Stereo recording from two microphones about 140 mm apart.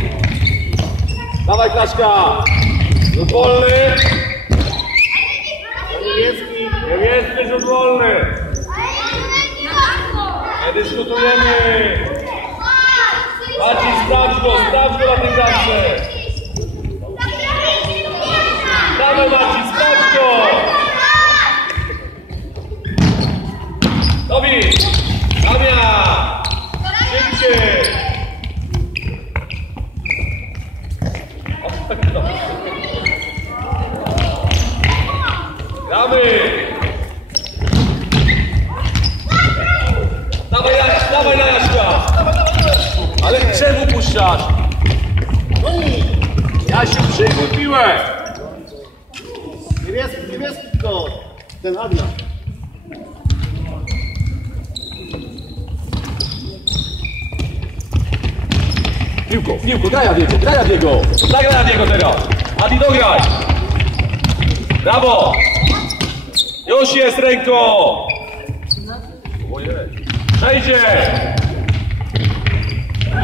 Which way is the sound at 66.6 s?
35° left (ahead or behind).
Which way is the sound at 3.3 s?
45° left (ahead or behind).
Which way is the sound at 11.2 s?
50° left (ahead or behind).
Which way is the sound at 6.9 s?
45° left (ahead or behind).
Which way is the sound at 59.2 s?
25° left (ahead or behind).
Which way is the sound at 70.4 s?
50° left (ahead or behind).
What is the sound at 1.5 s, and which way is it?
Speech, 35° left (ahead or behind).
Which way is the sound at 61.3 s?
45° left (ahead or behind).